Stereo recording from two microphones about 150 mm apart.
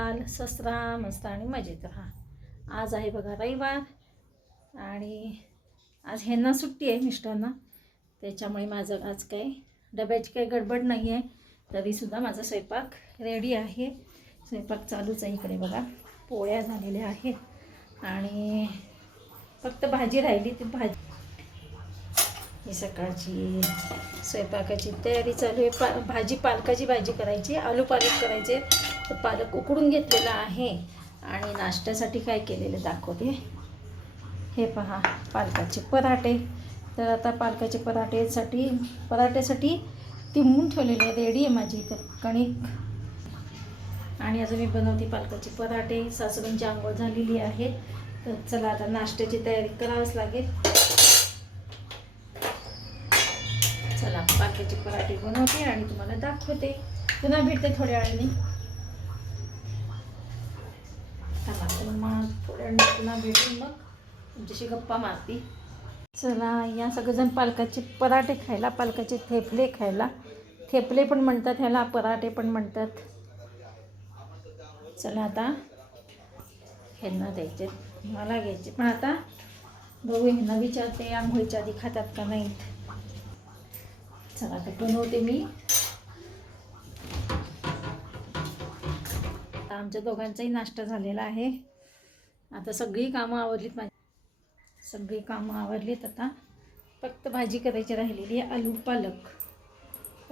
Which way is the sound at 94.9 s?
10° right (ahead or behind).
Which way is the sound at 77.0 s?
Centre (ahead or behind).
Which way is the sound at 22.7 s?
Centre (ahead or behind).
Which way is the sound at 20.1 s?
10° right (ahead or behind).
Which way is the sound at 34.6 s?
Centre (ahead or behind).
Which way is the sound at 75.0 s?
5° right (ahead or behind).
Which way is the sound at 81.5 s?
Centre (ahead or behind).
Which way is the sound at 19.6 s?
10° right (ahead or behind).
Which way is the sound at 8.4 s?
30° right (ahead or behind).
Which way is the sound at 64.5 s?
5° right (ahead or behind).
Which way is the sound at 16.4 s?
15° right (ahead or behind).